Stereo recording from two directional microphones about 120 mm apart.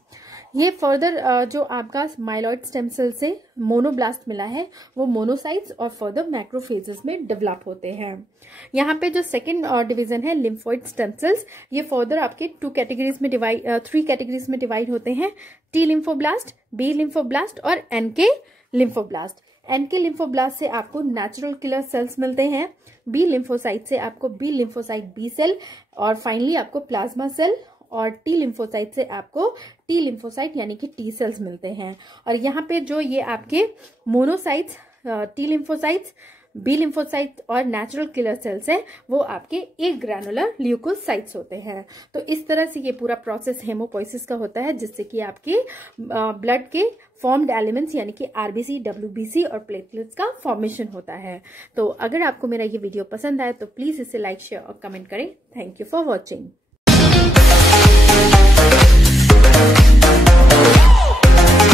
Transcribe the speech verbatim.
ये फर्दर जो आपका माइलॉइड स्टेम सेल से मोनोब्लास्ट मिला है वो मोनोसाइट्स और फर्दर मैक्रोफेजेस में डेवलप होते हैं। यहाँ पे जो सेकंड डिवीजन है लिम्फोइड स्टेम सेल्स, ये फर्दर आपके टू कैटेगरीज में डिवाइड थ्री कैटेगरीज में डिवाइड होते हैं, टी लिम्फोब्लास्ट, बी लिम्फोब्लास्ट और एनके लिम्फोब्लास्ट। एनके लिम्फोब्लास्ट से आपको नेचुरल किलर सेल्स मिलते हैं, बी लिम्फोसाइट से आपको बी लिम्फोसाइट बी सेल और फाइनली आपको प्लाज्मा सेल, और टी लिम्फोसाइट से आपको टी लिम्फोसाइट यानी कि टी सेल्स मिलते हैं। और यहाँ पे जो ये आपके monocytes, T lymphocytes, B lymphocyte और नेचुरल किलर सेल्स है वो आपके एक ग्रैनुलर ल्यूकोसाइट्स होते हैं। तो इस तरह से ये पूरा प्रोसेस हेमोपोइसिस का होता है, जिससे कि आपके ब्लड के फॉर्म्ड एलिमेंट्स यानी कि आरबीसी, डब्ल्यूबीसी और प्लेटलेट्स का फॉर्मेशन होता है। तो अगर आपको मेरा ये वीडियो पसंद आए तो प्लीज इसे लाइक, शेयर और कमेंट करें। Thank you for watching.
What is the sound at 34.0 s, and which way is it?
A woman's voice, 20° right (ahead or behind).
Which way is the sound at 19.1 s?
30° right (ahead or behind).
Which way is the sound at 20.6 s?
25° right (ahead or behind).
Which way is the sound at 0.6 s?
30° right (ahead or behind).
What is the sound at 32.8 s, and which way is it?
Speech, 5° right (ahead or behind).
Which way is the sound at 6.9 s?
60° right (ahead or behind).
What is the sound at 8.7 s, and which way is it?
A woman's voice, 5° right (ahead or behind).